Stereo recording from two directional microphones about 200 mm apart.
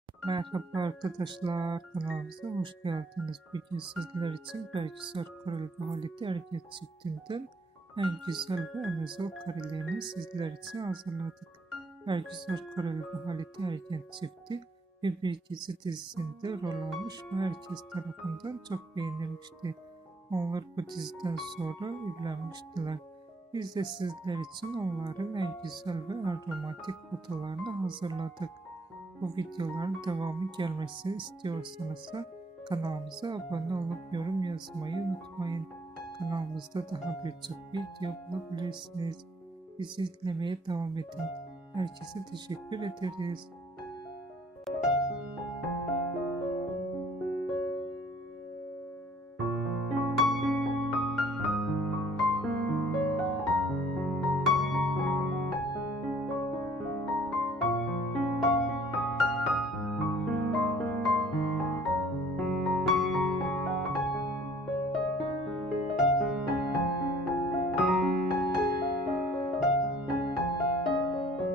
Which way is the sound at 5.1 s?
25° right (ahead or behind).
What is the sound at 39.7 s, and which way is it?
Speech, 25° right (ahead or behind).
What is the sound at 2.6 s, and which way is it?
Speech, 25° right (ahead or behind).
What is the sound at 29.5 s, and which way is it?
Speech, 20° right (ahead or behind).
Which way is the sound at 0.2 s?
25° right (ahead or behind).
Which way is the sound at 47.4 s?
Centre (ahead or behind).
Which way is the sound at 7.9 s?
25° right (ahead or behind).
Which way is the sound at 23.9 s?
20° right (ahead or behind).